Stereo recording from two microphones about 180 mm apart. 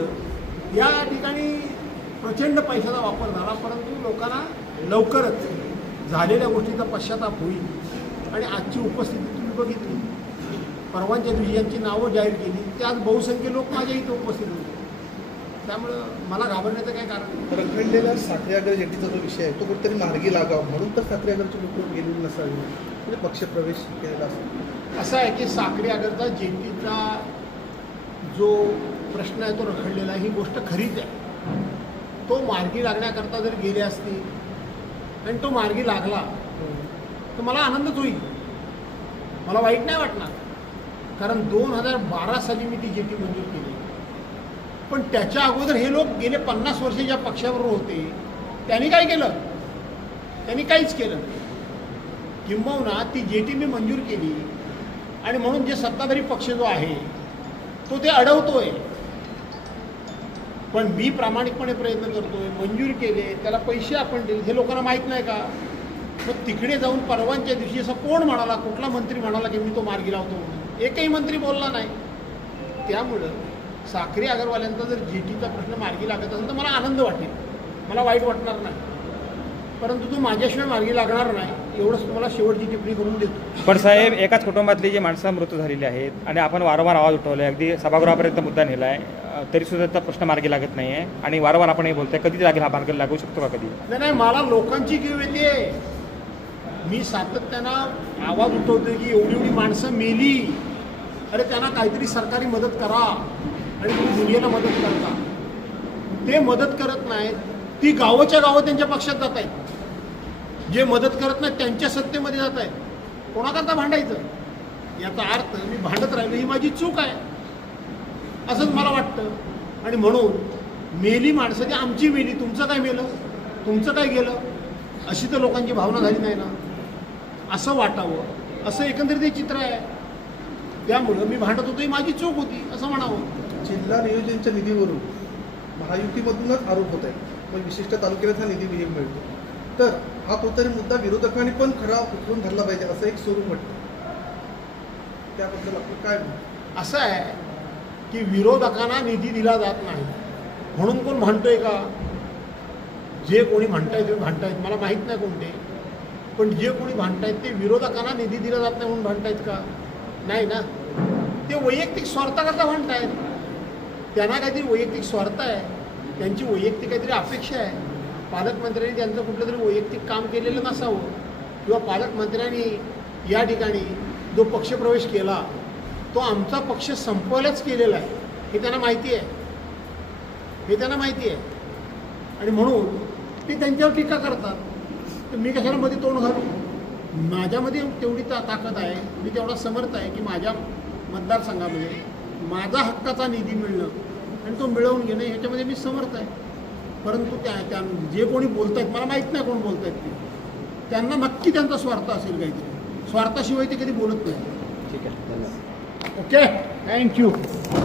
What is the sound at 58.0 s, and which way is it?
A man's voice, centre (ahead or behind).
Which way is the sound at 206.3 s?
25° right (ahead or behind).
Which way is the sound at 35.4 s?
5° left (ahead or behind).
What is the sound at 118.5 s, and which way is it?
A man's voice, 5° left (ahead or behind).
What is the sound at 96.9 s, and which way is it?
A man's voice, 5° left (ahead or behind).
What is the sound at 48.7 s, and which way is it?
A man's voice, centre (ahead or behind).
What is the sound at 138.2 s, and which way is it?
Speech, 70° left (ahead or behind).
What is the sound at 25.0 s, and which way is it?
Speech, 5° left (ahead or behind).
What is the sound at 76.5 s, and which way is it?
A man's voice, 5° left (ahead or behind).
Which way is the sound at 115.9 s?
Centre (ahead or behind).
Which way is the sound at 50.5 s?
Centre (ahead or behind).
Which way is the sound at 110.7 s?
Centre (ahead or behind).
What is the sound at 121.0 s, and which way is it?
A man's voice, 5° left (ahead or behind).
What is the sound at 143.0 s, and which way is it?
Speech, 75° left (ahead or behind).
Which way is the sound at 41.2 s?
5° left (ahead or behind).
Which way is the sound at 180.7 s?
Centre (ahead or behind).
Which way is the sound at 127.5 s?
5° left (ahead or behind).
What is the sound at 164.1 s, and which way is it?
Speech, 5° left (ahead or behind).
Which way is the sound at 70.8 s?
5° left (ahead or behind).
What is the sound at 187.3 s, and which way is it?
A man's voice, centre (ahead or behind).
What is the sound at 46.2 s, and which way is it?
A man's voice, centre (ahead or behind).